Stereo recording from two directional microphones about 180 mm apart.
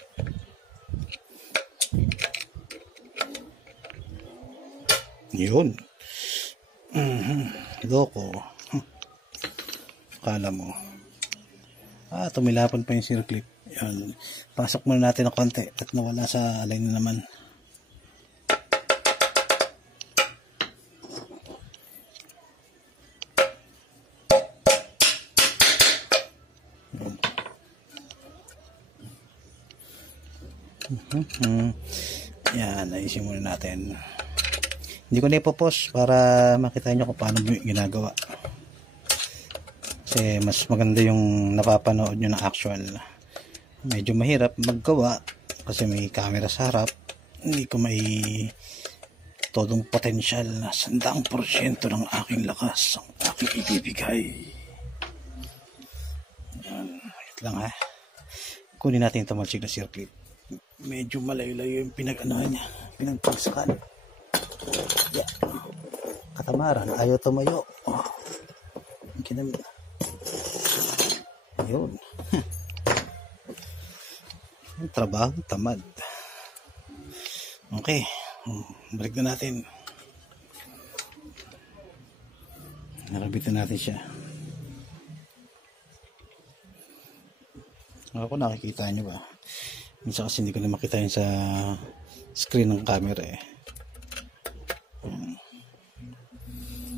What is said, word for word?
Yun. Mm-hmm. Loko. Kala mo. Ah, tumilapon pa yung circlip. Yan. Pasok muna natin ng konti at nawala sa align na naman. Mm-hmm. Yan, ayusin muna natin. Hindi ko na ipopost para makita nyo kung paano ginagawa. Kasi mas maganda yung napapanood nyo ng actual. Medyo mahirap maggawa kasi may camera sa harap. Hindi ko may todong potensyal na sandaang porsyento ng aking lakas ang aking ibibigay. Yan. Wait lang ha. Kunin natin ito malsig na circlip. Medyo malayo-layo yung pinag-anahan niya. Pinagpagsakan. Yeah. Katamaran. Ayaw tumayo. Oh. Kinam... Ayun. Ang trabaho, tamad. Okay. Balik na natin. Nakabitan natin siya. Ako nakikita nyo ba? Minsan kasi hindi ko na makita yun sa screen ng camera eh.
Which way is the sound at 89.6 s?
Centre (ahead or behind).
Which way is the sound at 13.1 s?
35° left (ahead or behind).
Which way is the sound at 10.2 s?
10° right (ahead or behind).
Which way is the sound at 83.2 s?
45° left (ahead or behind).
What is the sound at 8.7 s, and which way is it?
Speech, 5° left (ahead or behind).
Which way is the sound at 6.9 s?
40° right (ahead or behind).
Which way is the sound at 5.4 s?
30° right (ahead or behind).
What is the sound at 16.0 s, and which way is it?
Speech, 45° left (ahead or behind).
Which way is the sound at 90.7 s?
25° right (ahead or behind).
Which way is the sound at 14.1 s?
20° left (ahead or behind).